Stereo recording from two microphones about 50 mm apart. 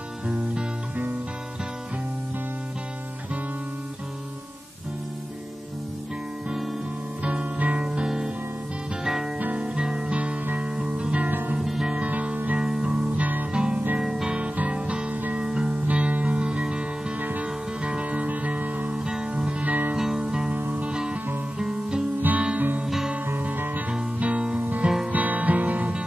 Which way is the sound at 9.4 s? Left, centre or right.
Right.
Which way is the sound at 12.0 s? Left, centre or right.
Right.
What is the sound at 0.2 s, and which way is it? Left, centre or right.
Music, right.